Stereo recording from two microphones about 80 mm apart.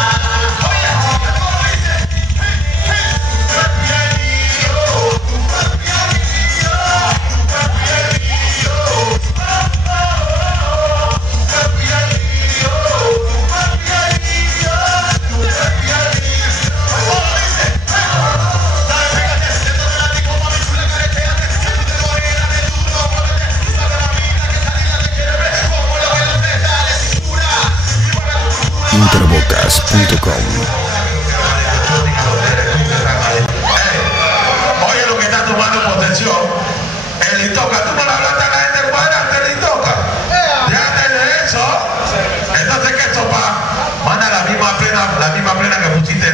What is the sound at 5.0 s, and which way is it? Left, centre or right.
Music, centre.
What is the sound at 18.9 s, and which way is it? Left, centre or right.
Music, centre.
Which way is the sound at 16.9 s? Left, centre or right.
Centre.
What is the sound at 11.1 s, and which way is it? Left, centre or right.
Music, right.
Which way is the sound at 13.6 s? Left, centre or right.
Centre.